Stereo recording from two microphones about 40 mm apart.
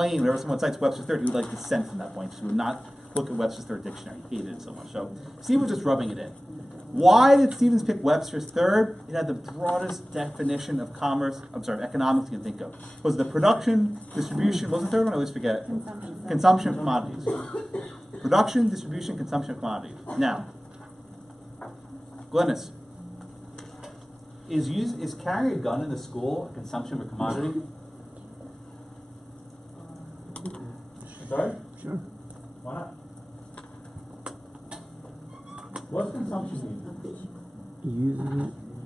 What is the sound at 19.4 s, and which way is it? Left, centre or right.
Speech, centre.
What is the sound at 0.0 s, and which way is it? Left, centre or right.
Speech, centre.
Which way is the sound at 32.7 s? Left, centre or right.
Left.